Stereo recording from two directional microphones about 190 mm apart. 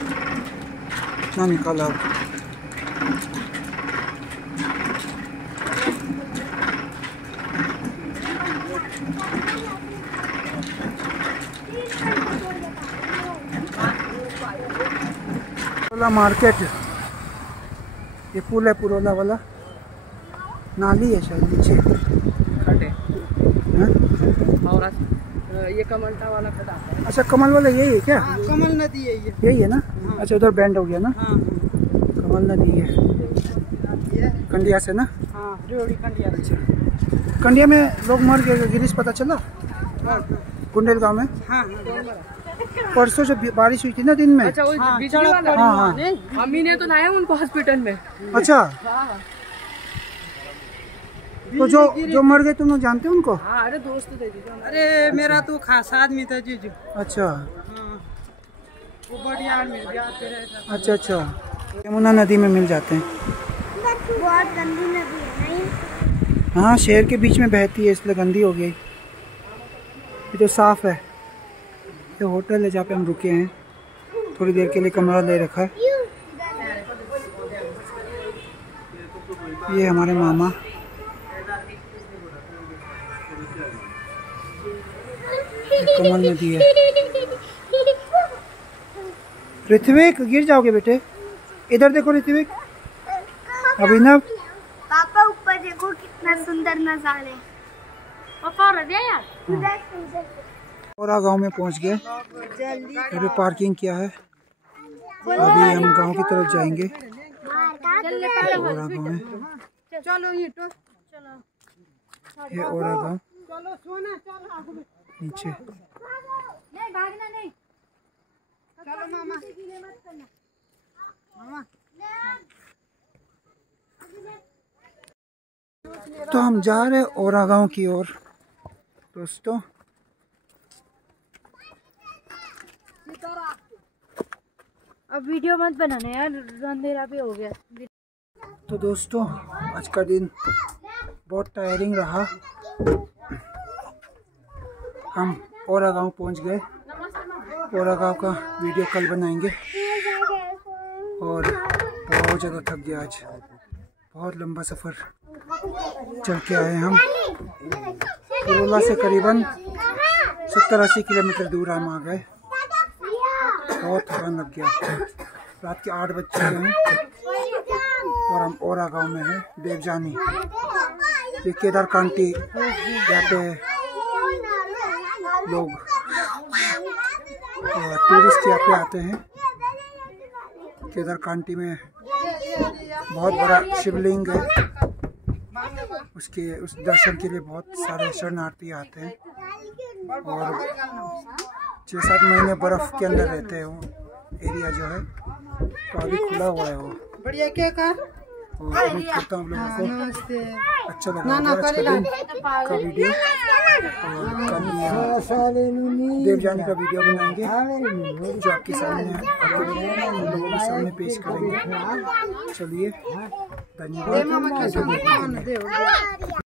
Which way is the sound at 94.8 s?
15° left (ahead or behind).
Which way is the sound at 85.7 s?
35° left (ahead or behind).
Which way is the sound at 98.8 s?
20° left (ahead or behind).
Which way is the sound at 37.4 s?
30° right (ahead or behind).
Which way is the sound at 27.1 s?
20° right (ahead or behind).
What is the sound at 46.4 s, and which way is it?
Speech, 60° right (ahead or behind).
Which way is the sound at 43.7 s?
35° right (ahead or behind).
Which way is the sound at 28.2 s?
55° left (ahead or behind).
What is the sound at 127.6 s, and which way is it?
Speech, 40° right (ahead or behind).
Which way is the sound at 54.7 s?
60° left (ahead or behind).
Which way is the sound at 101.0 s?
10° left (ahead or behind).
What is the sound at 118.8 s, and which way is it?
Speech, 65° left (ahead or behind).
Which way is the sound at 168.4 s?
5° right (ahead or behind).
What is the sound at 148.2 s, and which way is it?
A child's voice, 25° right (ahead or behind).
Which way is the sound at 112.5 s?
5° right (ahead or behind).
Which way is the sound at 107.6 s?
35° right (ahead or behind).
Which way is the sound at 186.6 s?
20° right (ahead or behind).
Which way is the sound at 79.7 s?
15° left (ahead or behind).